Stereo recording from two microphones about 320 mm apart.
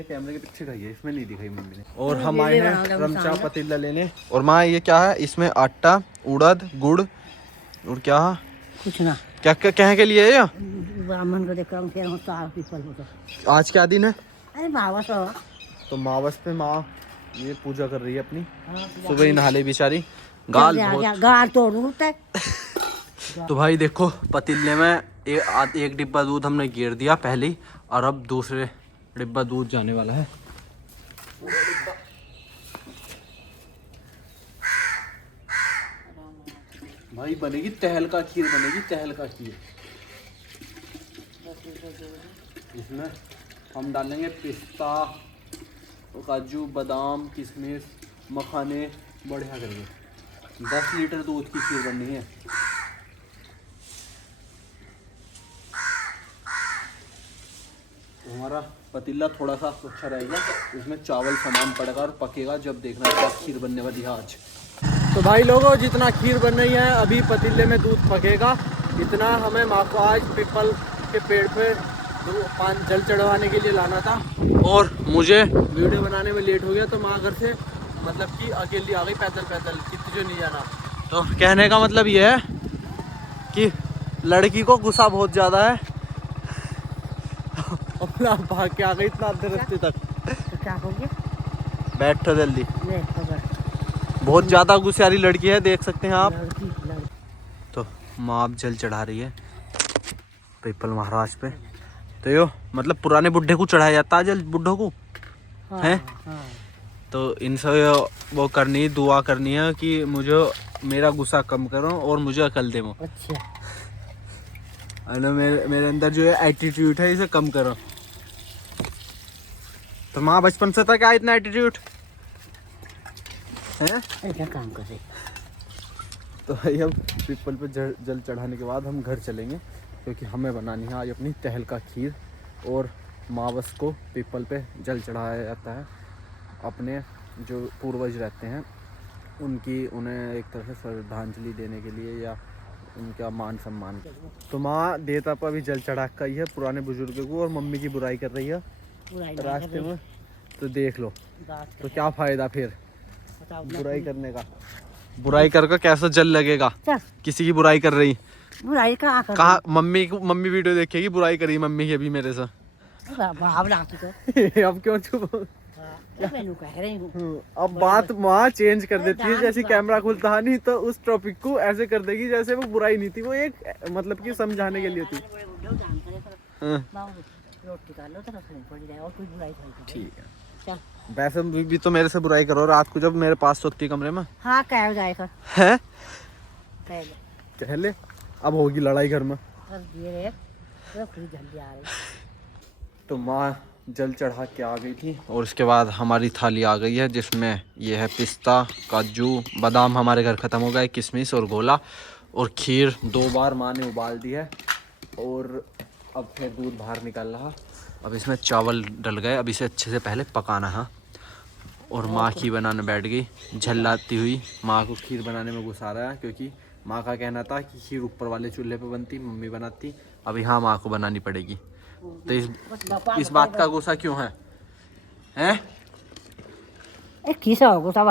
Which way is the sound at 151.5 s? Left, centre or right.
Centre.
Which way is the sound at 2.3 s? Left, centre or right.
Left.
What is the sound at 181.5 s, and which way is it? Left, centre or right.
Speech, left.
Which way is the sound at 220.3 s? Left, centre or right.
Centre.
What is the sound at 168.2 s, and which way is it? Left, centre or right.
Speech, centre.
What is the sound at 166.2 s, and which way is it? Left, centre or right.
Speech, centre.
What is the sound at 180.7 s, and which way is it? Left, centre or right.
Speech, left.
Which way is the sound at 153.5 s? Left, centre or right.
Centre.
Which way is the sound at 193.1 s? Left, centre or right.
Centre.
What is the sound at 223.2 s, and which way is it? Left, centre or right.
Speech, centre.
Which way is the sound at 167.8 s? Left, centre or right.
Centre.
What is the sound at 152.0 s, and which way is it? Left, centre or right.
Speech, centre.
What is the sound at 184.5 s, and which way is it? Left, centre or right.
Speech, centre.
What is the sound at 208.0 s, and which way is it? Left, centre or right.
Speech, centre.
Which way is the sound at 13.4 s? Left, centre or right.
Centre.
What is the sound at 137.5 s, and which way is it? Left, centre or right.
Speech, centre.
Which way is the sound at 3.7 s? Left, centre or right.
Centre.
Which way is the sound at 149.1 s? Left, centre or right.
Left.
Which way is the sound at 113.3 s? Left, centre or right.
Centre.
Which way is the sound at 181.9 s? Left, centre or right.
Centre.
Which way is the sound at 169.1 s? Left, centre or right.
Centre.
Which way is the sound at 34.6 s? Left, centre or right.
Right.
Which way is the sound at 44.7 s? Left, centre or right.
Centre.